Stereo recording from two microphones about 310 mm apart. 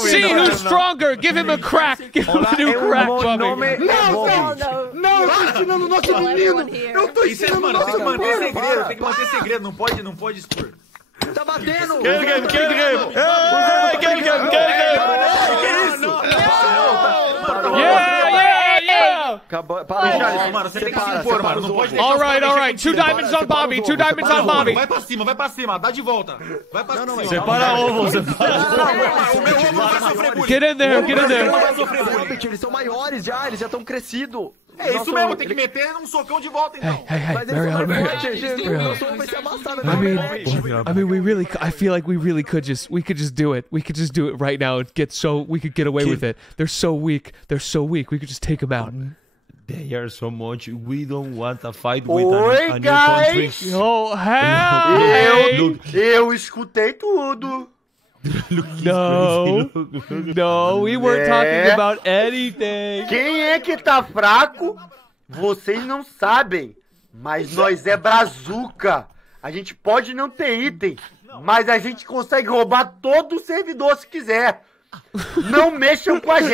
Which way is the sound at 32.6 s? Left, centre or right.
Left.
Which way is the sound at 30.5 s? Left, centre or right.
Centre.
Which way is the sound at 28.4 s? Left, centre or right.
Centre.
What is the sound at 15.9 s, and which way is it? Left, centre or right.
Speech, centre.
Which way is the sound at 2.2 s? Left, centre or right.
Left.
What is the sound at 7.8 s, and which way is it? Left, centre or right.
Speech, centre.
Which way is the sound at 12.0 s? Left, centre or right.
Centre.